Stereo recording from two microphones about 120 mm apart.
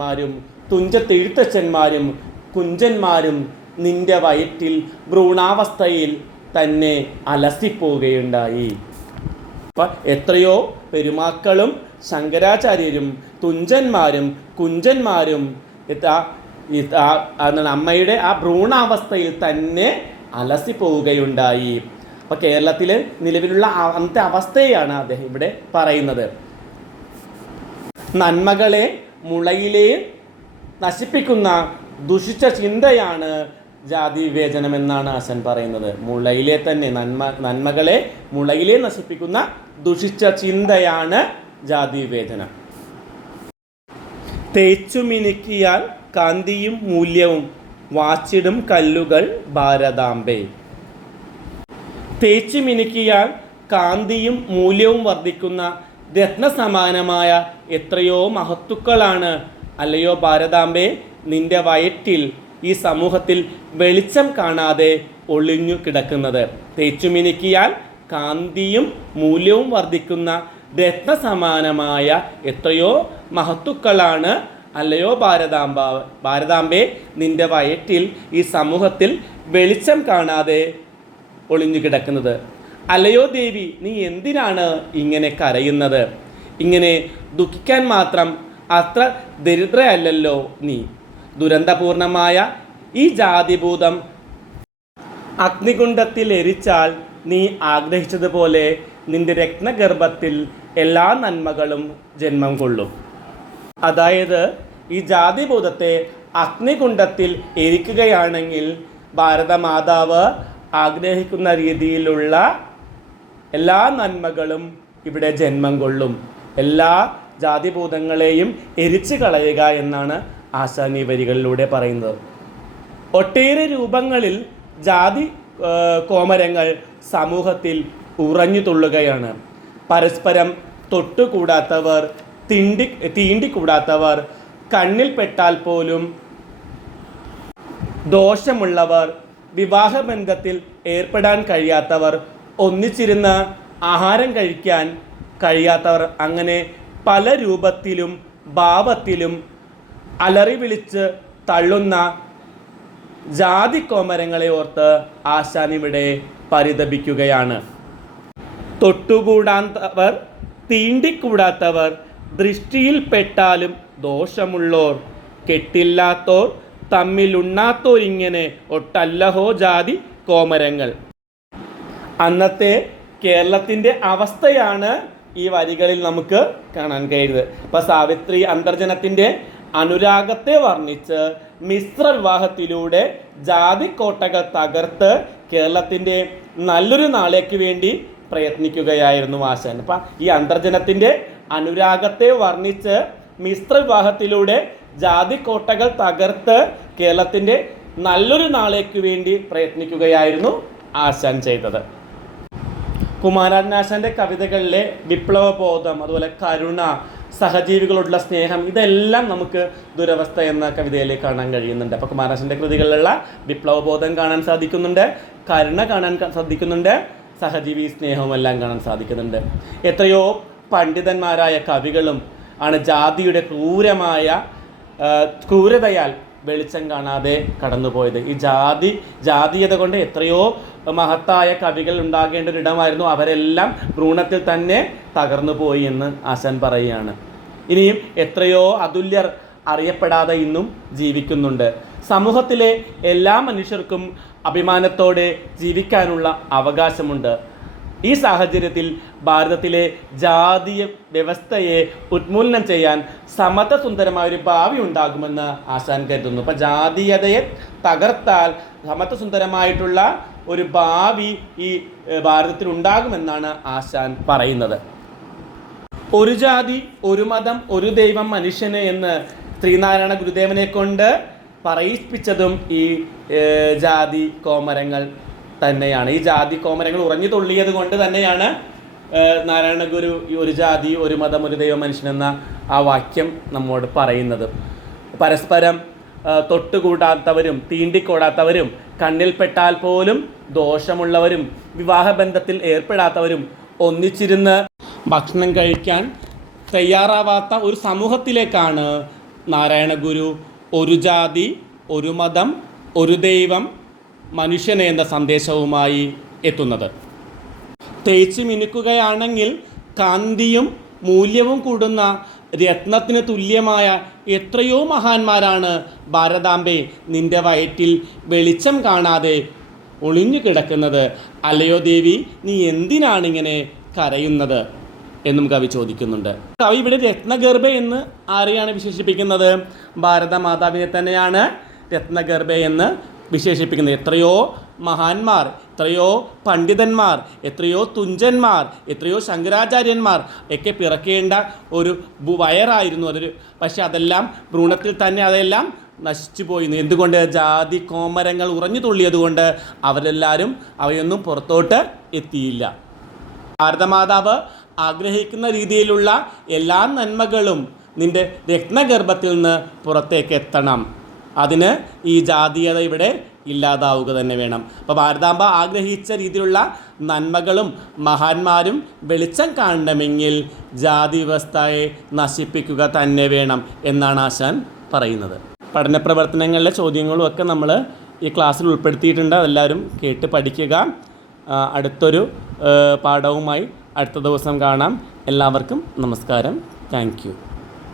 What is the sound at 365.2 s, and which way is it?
Speech, 50° right (ahead or behind).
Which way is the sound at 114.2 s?
25° right (ahead or behind).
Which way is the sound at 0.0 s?
35° right (ahead or behind).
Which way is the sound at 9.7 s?
30° right (ahead or behind).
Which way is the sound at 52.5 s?
15° right (ahead or behind).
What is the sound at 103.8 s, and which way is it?
Speech, 20° right (ahead or behind).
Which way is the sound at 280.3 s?
35° right (ahead or behind).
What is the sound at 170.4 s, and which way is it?
Speech, 45° right (ahead or behind).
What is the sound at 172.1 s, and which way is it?
Speech, 20° right (ahead or behind).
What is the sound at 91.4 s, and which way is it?
Speech, 15° right (ahead or behind).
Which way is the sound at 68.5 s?
15° right (ahead or behind).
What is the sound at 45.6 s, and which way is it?
Speech, 25° right (ahead or behind).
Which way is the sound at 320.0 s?
45° right (ahead or behind).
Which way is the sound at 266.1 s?
25° right (ahead or behind).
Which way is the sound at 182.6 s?
30° right (ahead or behind).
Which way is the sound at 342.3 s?
45° right (ahead or behind).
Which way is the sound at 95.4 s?
25° right (ahead or behind).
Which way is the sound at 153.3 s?
20° right (ahead or behind).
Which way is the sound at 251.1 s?
20° right (ahead or behind).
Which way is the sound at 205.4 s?
30° right (ahead or behind).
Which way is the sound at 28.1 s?
25° right (ahead or behind).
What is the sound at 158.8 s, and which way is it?
A man's voice, 20° right (ahead or behind).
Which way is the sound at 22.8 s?
30° right (ahead or behind).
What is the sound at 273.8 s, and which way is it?
A man's voice, 25° right (ahead or behind).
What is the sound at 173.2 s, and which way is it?
Speech, 40° right (ahead or behind).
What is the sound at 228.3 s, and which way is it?
Speech, 25° right (ahead or behind).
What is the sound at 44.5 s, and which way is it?
Speech, 20° right (ahead or behind).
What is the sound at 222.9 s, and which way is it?
Speech, 30° right (ahead or behind).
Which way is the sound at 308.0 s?
45° right (ahead or behind).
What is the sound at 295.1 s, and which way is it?
Speech, 40° right (ahead or behind).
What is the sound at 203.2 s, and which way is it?
Speech, 20° right (ahead or behind).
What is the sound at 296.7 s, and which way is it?
Speech, 55° right (ahead or behind).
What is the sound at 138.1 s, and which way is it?
A man's voice, 20° right (ahead or behind).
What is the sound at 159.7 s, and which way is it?
Speech, 20° right (ahead or behind).